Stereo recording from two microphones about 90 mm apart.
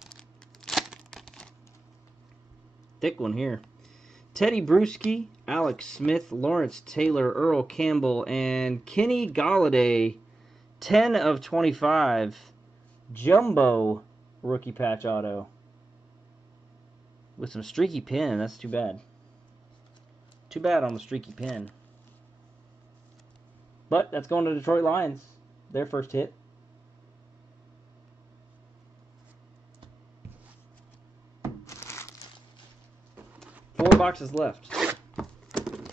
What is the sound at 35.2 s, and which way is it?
Typewriter, 10° left (ahead or behind).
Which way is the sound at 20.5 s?
5° right (ahead or behind).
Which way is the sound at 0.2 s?
5° left (ahead or behind).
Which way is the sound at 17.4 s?
5° left (ahead or behind).